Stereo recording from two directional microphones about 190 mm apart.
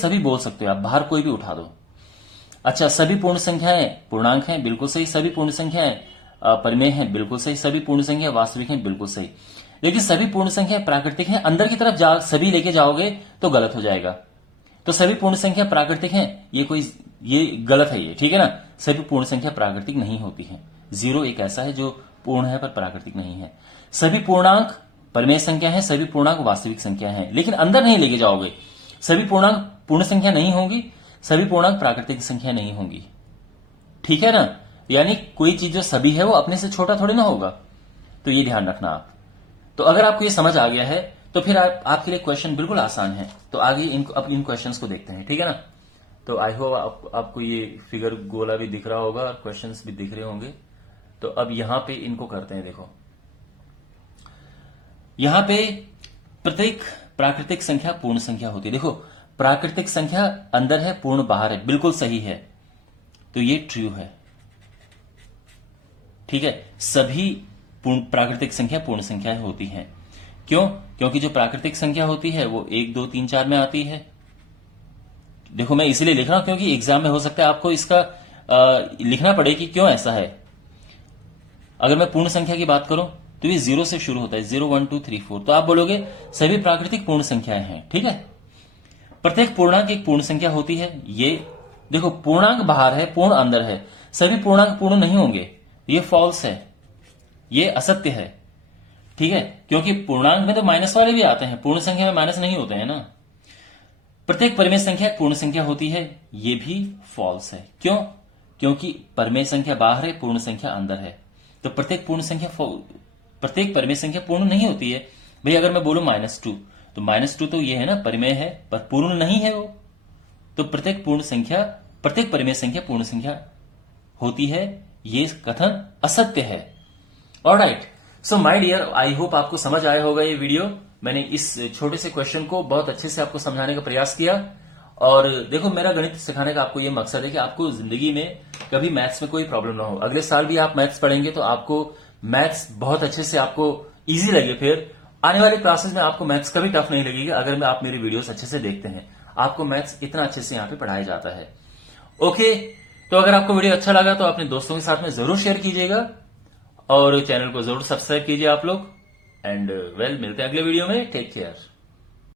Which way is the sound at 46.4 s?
15° left (ahead or behind).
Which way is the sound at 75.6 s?
30° left (ahead or behind).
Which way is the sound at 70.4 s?
35° left (ahead or behind).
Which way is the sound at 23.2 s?
25° left (ahead or behind).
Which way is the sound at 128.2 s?
15° left (ahead or behind).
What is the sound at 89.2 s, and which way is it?
Speech, 40° left (ahead or behind).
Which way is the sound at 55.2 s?
30° left (ahead or behind).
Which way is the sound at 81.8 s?
30° left (ahead or behind).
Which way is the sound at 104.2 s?
35° left (ahead or behind).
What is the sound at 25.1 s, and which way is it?
Speech, 25° left (ahead or behind).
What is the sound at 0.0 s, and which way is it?
Speech, 25° left (ahead or behind).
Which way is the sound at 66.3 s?
35° left (ahead or behind).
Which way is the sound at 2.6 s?
25° left (ahead or behind).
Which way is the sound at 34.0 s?
25° left (ahead or behind).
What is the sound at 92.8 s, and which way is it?
Speech, 25° left (ahead or behind).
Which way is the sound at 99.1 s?
30° left (ahead or behind).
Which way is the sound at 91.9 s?
25° left (ahead or behind).